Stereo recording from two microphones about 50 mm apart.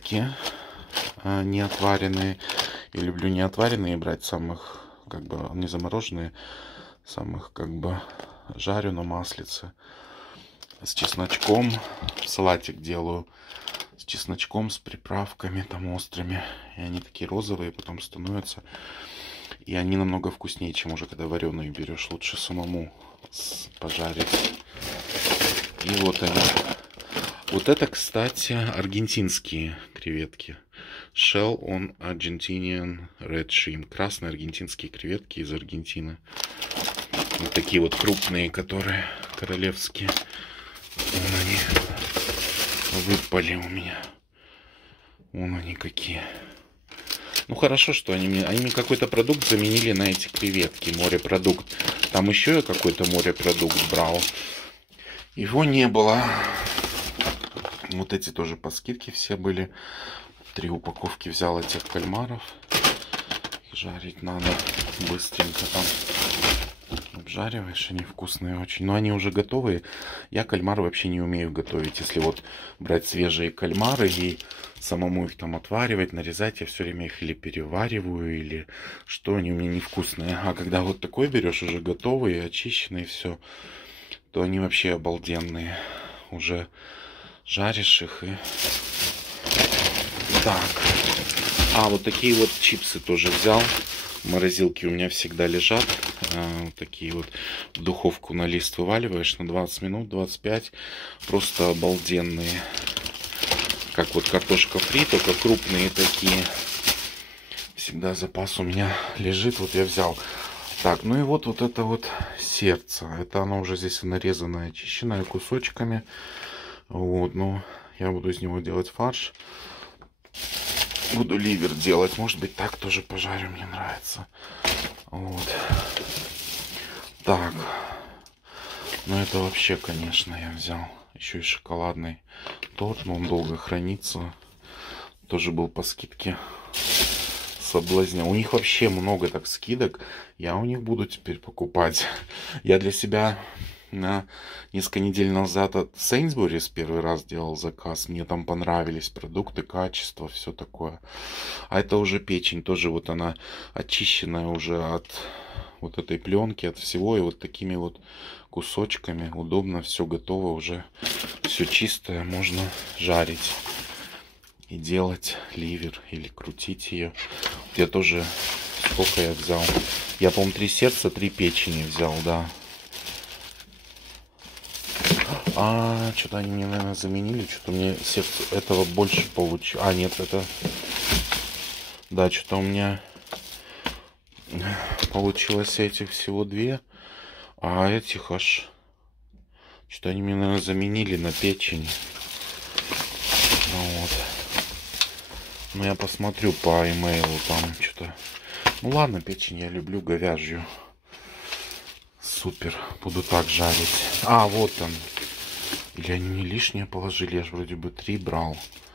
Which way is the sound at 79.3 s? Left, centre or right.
Right.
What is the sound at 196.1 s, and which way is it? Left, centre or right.
Speech, right.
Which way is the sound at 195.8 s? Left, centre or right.
Right.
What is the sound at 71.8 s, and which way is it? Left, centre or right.
Speech, right.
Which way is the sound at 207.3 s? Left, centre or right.
Right.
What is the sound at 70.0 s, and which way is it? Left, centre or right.
Speech, right.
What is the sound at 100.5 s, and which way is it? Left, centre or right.
Speech, right.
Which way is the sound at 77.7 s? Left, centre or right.
Centre.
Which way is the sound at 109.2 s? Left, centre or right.
Centre.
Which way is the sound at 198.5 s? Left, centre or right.
Right.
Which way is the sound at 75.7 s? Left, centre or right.
Right.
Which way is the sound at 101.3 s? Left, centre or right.
Centre.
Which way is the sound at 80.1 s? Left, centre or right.
Centre.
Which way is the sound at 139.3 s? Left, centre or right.
Right.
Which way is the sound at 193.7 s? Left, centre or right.
Centre.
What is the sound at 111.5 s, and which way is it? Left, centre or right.
Speech, right.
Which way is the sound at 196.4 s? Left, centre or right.
Centre.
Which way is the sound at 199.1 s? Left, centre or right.
Right.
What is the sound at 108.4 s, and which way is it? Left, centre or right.
Speech, centre.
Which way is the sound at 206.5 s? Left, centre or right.
Right.